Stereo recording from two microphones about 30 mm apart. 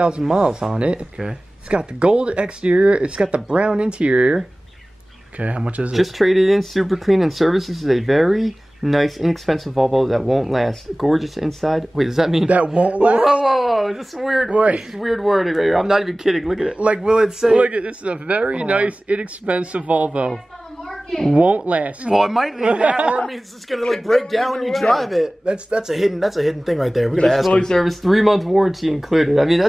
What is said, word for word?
thousand miles on it. Okay. It's got the gold exterior. It's got the brown interior. Okay, how much is it? Just traded in, super clean, and services is a very nice, inexpensive Volvo that won't last. Gorgeous inside. Wait, does that mean that won't last? Whoa, whoa, whoa! This is weird. Wait, this is weird wording right here. I'm not even kidding. Look at it. Like, will it say? Look at this. Is a very oh. nice, inexpensive Volvo. Won't last. Well, it might mean that, or it means it's gonna like break down when you drive it. That's that's a hidden that's a hidden thing right there. We're gonna ask. Fully service, three month warranty included. I mean, that's.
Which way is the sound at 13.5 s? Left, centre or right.
Centre.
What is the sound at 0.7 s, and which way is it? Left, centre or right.
Speech, right.